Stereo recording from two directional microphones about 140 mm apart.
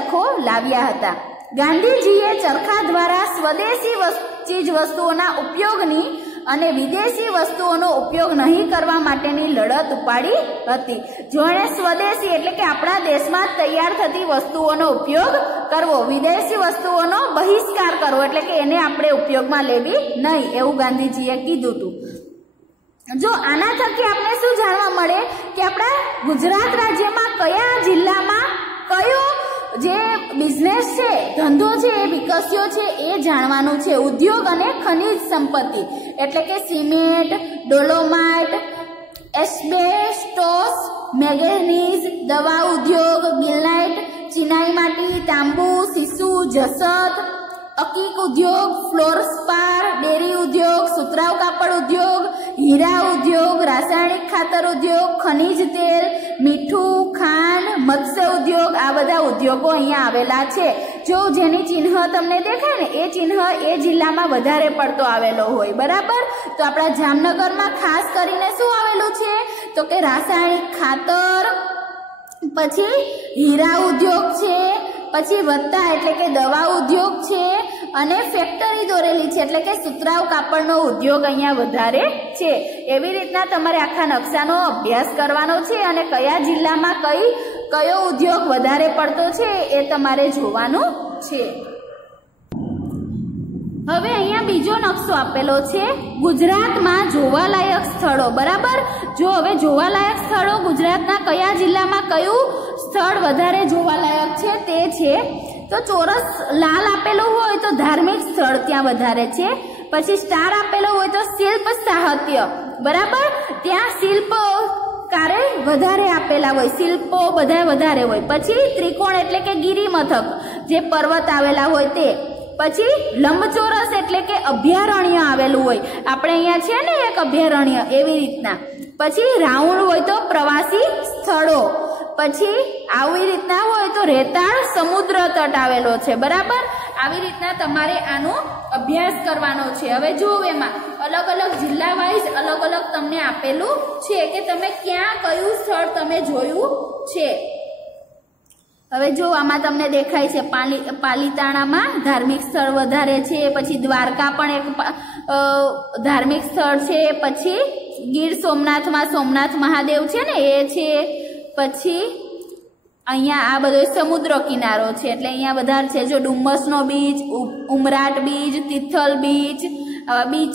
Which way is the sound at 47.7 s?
25° right (ahead or behind).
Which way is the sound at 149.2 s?
10° right (ahead or behind).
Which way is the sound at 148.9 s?
15° right (ahead or behind).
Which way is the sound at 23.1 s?
15° right (ahead or behind).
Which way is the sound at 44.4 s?
25° right (ahead or behind).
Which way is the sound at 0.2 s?
20° right (ahead or behind).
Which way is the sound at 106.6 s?
10° right (ahead or behind).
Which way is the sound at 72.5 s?
25° right (ahead or behind).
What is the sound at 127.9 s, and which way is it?
A woman's voice, 15° right (ahead or behind).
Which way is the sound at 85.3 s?
15° right (ahead or behind).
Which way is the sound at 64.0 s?
15° right (ahead or behind).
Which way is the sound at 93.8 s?
5° right (ahead or behind).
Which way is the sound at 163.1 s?
10° right (ahead or behind).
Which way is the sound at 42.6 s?
25° right (ahead or behind).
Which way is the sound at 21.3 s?
20° right (ahead or behind).